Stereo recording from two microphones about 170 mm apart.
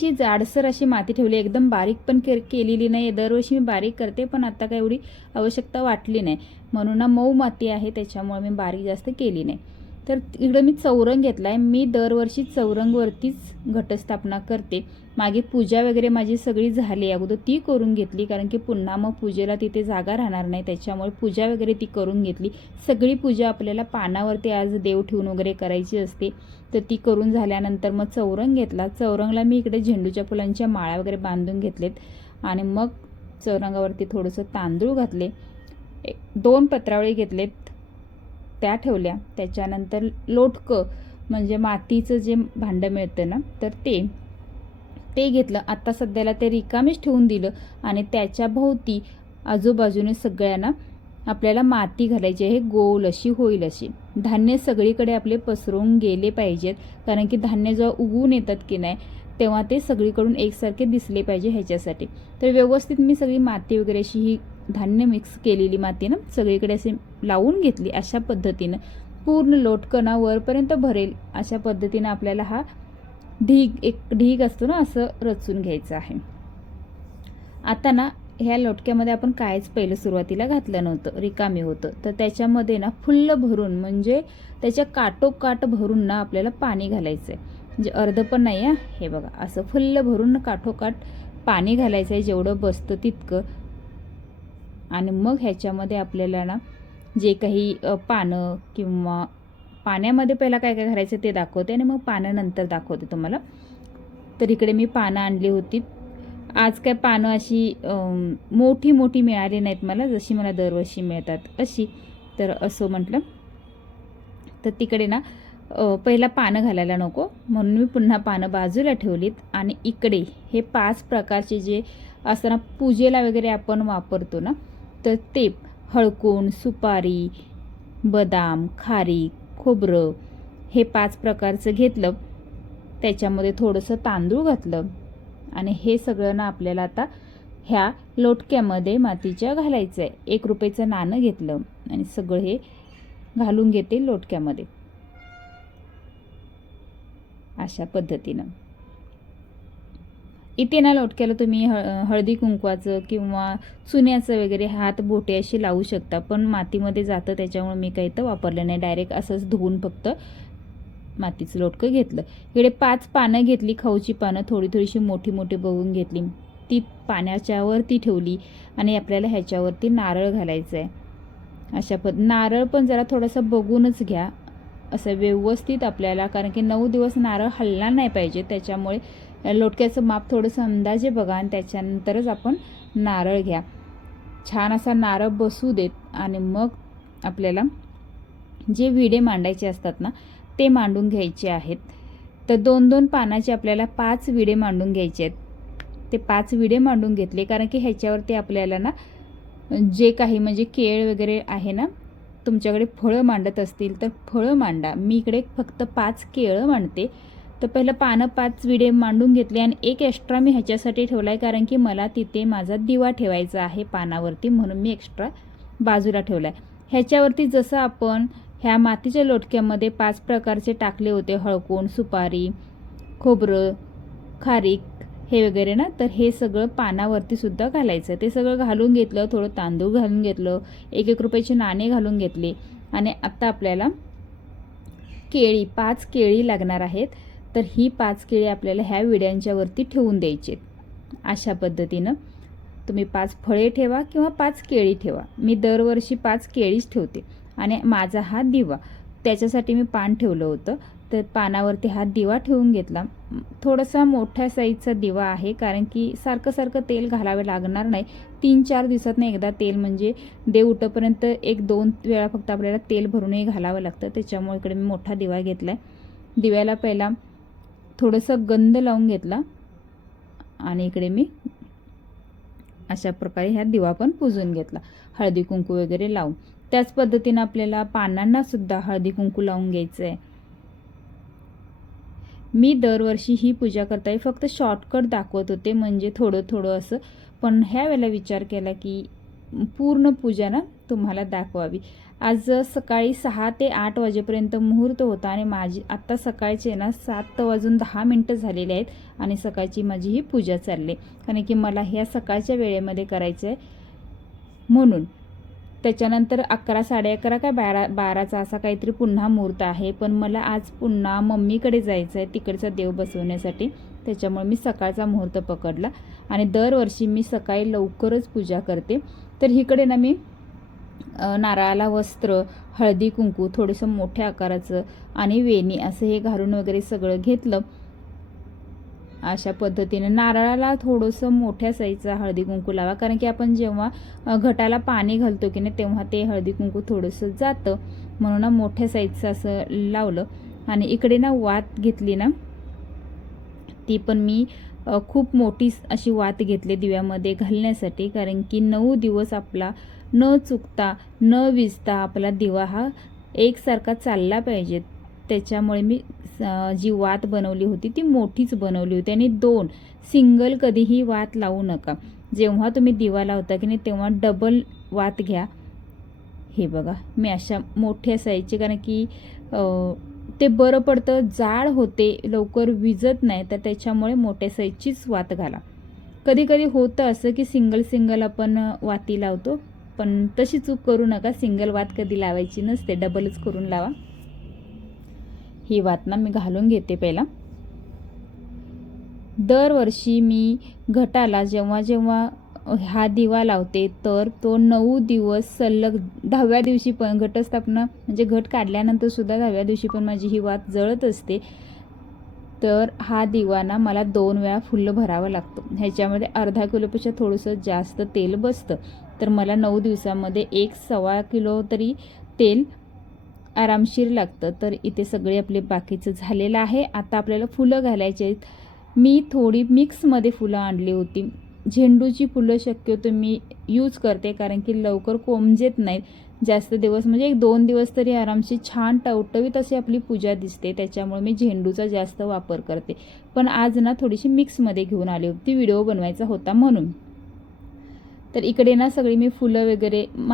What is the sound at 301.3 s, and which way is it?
A woman's voice, 35° left (ahead or behind).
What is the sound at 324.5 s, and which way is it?
Speech, 35° left (ahead or behind).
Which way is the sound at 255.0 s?
35° left (ahead or behind).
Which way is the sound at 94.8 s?
35° left (ahead or behind).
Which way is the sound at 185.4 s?
30° left (ahead or behind).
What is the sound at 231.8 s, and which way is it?
A woman's voice, 35° left (ahead or behind).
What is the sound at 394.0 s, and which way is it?
A woman's voice, 35° left (ahead or behind).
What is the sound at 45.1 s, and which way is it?
A woman's voice, 30° left (ahead or behind).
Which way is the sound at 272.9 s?
40° left (ahead or behind).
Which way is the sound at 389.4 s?
30° left (ahead or behind).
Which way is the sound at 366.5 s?
35° left (ahead or behind).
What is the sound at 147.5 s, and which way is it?
A woman's voice, 35° left (ahead or behind).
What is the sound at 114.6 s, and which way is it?
A woman's voice, 30° left (ahead or behind).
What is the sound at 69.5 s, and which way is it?
A woman's voice, 30° left (ahead or behind).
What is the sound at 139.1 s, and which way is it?
A woman's voice, 30° left (ahead or behind).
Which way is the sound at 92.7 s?
30° left (ahead or behind).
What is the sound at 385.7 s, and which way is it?
A woman's voice, 35° left (ahead or behind).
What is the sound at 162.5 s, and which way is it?
A woman's voice, 35° left (ahead or behind).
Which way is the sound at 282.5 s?
35° left (ahead or behind).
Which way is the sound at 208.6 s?
35° left (ahead or behind).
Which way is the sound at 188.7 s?
30° left (ahead or behind).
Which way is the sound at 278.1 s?
35° left (ahead or behind).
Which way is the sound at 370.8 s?
30° left (ahead or behind).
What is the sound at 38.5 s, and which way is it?
A woman's voice, 30° left (ahead or behind).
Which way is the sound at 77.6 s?
30° left (ahead or behind).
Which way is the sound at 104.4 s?
30° left (ahead or behind).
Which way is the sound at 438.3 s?
30° left (ahead or behind).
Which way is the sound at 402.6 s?
30° left (ahead or behind).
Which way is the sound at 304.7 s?
30° left (ahead or behind).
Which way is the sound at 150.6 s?
35° left (ahead or behind).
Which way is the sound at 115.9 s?
30° left (ahead or behind).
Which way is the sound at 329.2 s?
30° left (ahead or behind).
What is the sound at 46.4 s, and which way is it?
A woman's voice, 30° left (ahead or behind).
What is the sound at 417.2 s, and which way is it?
A woman's voice, 30° left (ahead or behind).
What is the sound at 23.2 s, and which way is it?
A woman's voice, 30° left (ahead or behind).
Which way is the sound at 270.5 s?
30° left (ahead or behind).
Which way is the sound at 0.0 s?
35° left (ahead or behind).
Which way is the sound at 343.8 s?
30° left (ahead or behind).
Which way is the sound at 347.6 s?
35° left (ahead or behind).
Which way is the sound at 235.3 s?
30° left (ahead or behind).